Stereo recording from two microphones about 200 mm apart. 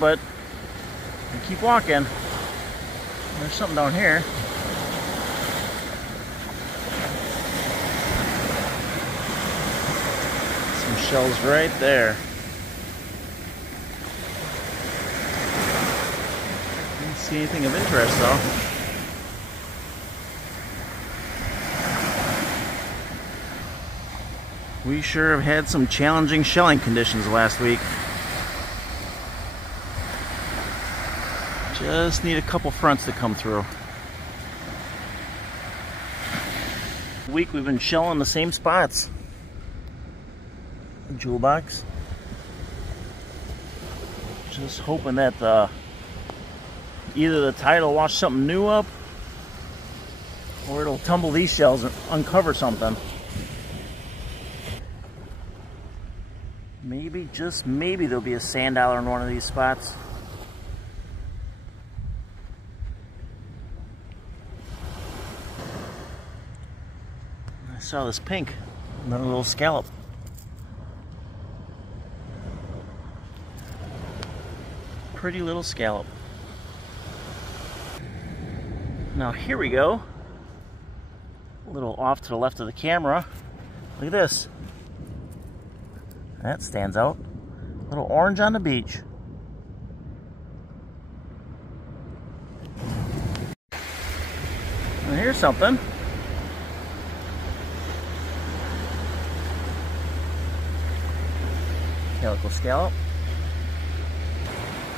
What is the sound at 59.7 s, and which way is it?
Vehicle, 10° right (ahead or behind).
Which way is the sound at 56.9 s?
15° left (ahead or behind).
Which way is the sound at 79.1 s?
Centre (ahead or behind).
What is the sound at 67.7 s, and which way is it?
Speech, 10° right (ahead or behind).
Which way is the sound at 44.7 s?
10° right (ahead or behind).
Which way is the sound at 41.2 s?
10° left (ahead or behind).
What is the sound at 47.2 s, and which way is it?
Speech, 5° right (ahead or behind).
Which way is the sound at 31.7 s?
5° left (ahead or behind).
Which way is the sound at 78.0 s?
55° left (ahead or behind).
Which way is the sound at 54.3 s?
35° right (ahead or behind).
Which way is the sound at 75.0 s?
Centre (ahead or behind).